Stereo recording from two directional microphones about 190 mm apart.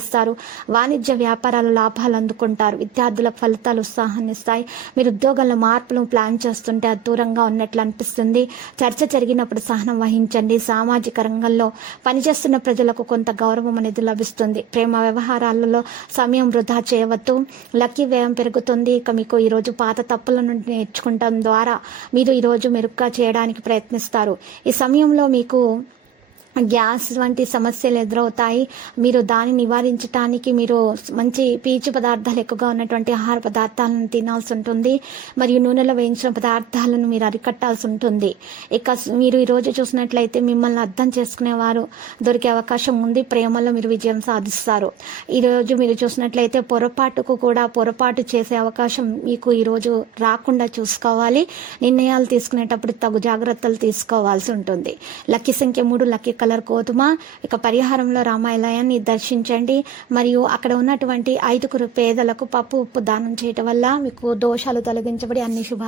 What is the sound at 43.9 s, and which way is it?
Speech, 45° right (ahead or behind).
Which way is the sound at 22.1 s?
50° right (ahead or behind).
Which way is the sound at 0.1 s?
45° right (ahead or behind).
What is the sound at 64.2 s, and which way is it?
Speech, 5° left (ahead or behind).